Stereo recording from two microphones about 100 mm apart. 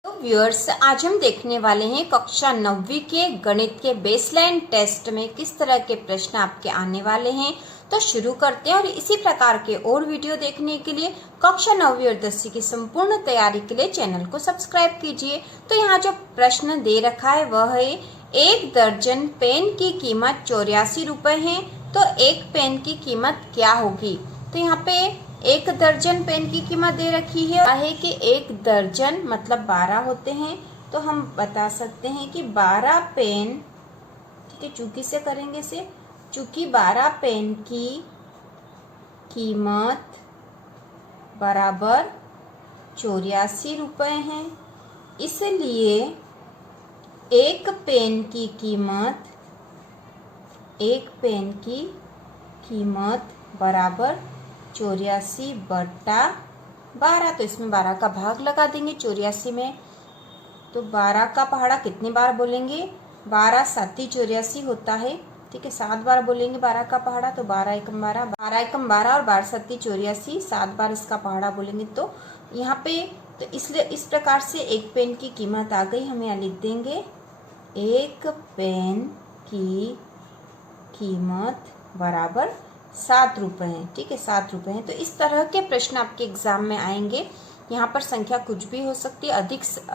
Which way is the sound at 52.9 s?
65° left (ahead or behind).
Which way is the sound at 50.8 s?
60° left (ahead or behind).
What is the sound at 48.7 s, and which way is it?
Speech, 70° left (ahead or behind).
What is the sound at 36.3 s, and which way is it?
A woman's voice, 55° left (ahead or behind).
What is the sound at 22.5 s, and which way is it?
A woman's voice, 50° left (ahead or behind).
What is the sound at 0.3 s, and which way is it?
A woman's voice, 45° left (ahead or behind).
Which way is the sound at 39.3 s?
60° left (ahead or behind).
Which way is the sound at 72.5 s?
55° left (ahead or behind).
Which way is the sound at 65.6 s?
60° left (ahead or behind).